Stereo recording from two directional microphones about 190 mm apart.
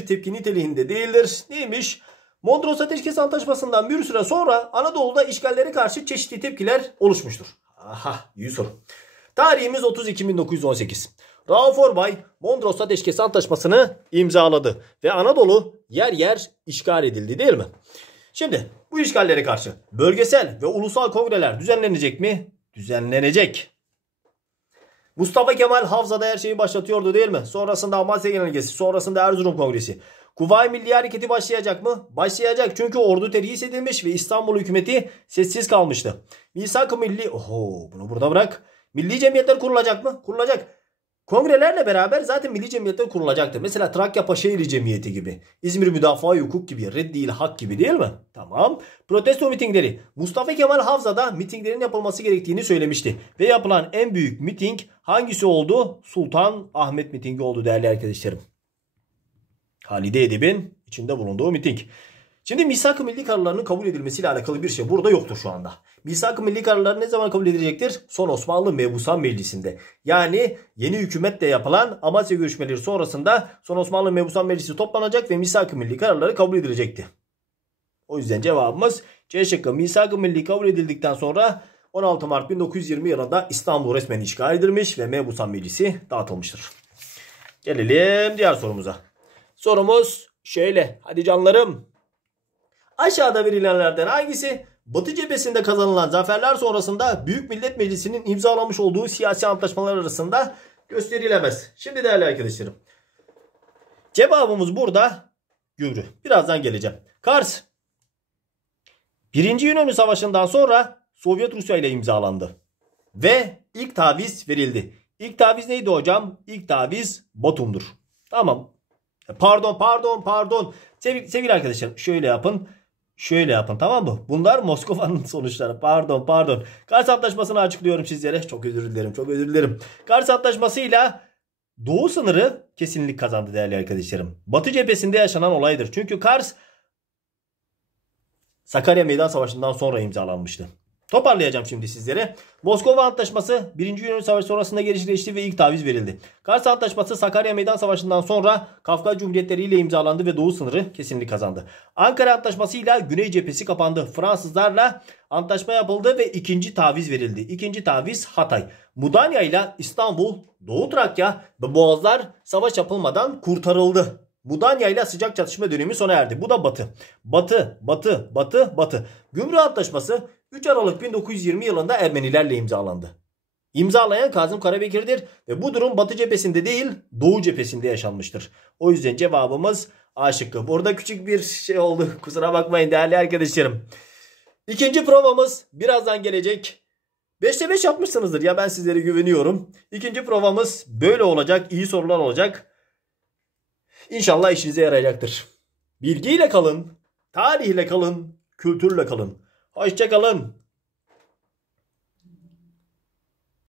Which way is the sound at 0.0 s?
15° right (ahead or behind).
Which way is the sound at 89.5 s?
35° right (ahead or behind).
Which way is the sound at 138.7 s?
25° right (ahead or behind).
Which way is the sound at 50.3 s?
20° right (ahead or behind).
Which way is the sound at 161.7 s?
25° right (ahead or behind).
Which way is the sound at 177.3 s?
35° right (ahead or behind).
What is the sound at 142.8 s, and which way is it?
Speech, 40° right (ahead or behind).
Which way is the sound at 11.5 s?
20° right (ahead or behind).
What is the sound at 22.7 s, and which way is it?
Speech, 40° right (ahead or behind).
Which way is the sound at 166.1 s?
40° right (ahead or behind).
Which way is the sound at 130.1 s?
40° right (ahead or behind).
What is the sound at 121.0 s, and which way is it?
Speech, 40° right (ahead or behind).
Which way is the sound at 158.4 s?
40° right (ahead or behind).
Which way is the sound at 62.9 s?
25° right (ahead or behind).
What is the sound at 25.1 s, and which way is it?
Speech, 10° right (ahead or behind).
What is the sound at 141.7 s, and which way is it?
Speech, 20° right (ahead or behind).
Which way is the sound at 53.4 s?
40° right (ahead or behind).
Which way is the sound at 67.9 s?
15° right (ahead or behind).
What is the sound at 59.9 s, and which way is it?
Speech, 45° right (ahead or behind).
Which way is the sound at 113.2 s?
20° right (ahead or behind).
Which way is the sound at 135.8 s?
40° right (ahead or behind).